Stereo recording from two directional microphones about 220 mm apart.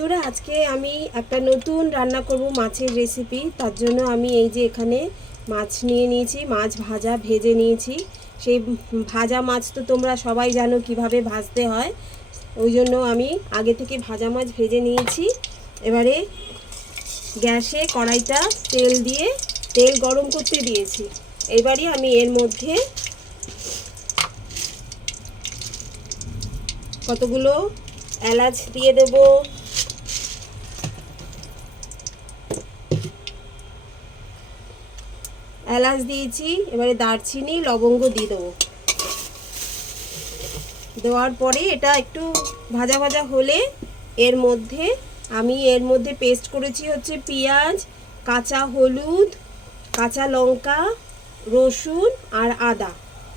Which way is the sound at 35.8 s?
20° right (ahead or behind).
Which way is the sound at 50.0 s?
20° right (ahead or behind).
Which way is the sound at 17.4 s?
10° right (ahead or behind).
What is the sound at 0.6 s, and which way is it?
Speech, 20° right (ahead or behind).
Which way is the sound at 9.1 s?
20° right (ahead or behind).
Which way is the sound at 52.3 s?
20° right (ahead or behind).